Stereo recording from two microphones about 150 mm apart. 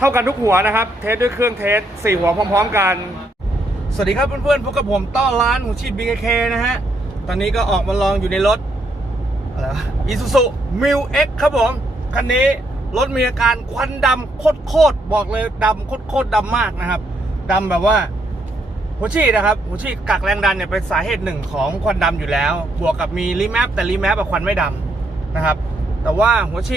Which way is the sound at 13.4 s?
Centre (ahead or behind).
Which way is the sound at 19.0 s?
10° right (ahead or behind).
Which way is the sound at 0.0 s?
15° right (ahead or behind).